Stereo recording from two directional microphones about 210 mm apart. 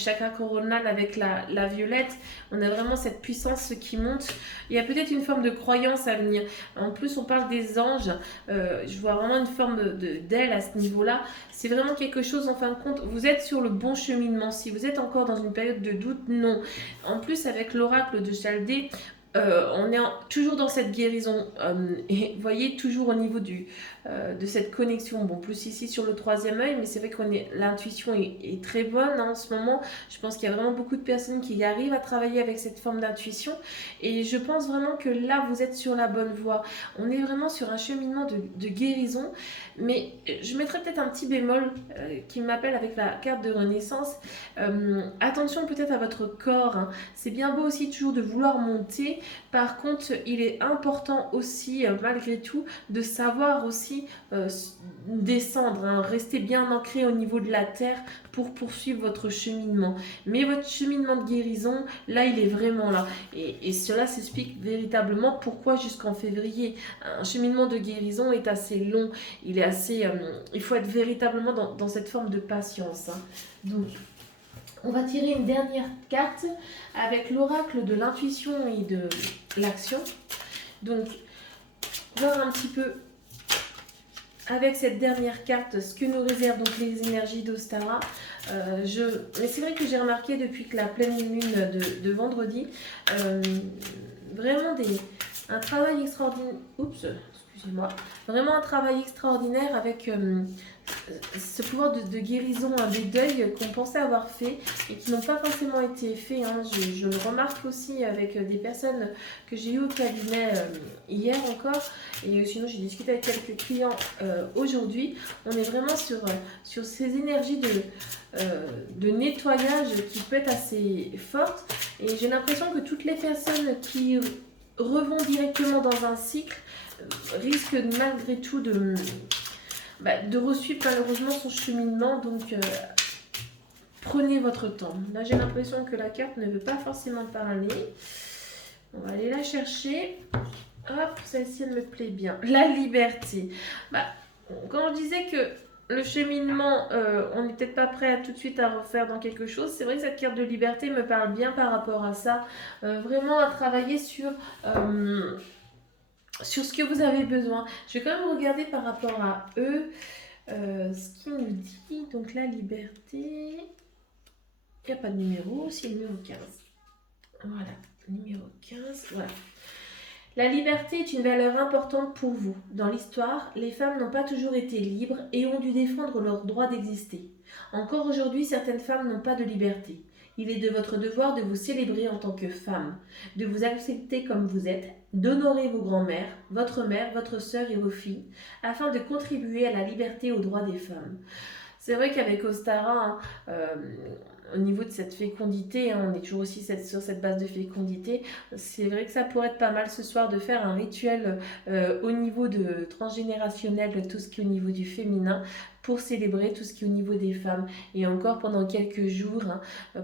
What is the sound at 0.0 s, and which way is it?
A woman's voice, 50° right (ahead or behind).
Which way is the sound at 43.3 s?
50° right (ahead or behind).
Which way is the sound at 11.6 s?
50° right (ahead or behind).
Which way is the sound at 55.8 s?
50° right (ahead or behind).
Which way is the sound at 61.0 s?
50° right (ahead or behind).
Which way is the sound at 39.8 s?
50° right (ahead or behind).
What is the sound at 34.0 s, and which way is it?
A woman's voice, 50° right (ahead or behind).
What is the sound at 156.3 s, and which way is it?
Speech, 50° right (ahead or behind).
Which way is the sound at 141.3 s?
50° right (ahead or behind).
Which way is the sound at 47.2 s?
50° right (ahead or behind).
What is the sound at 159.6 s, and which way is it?
Speech, 50° right (ahead or behind).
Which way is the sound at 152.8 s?
50° right (ahead or behind).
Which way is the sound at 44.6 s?
50° right (ahead or behind).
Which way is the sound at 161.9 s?
50° right (ahead or behind).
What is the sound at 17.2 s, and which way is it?
A woman's voice, 45° right (ahead or behind).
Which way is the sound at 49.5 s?
50° right (ahead or behind).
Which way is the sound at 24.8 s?
50° right (ahead or behind).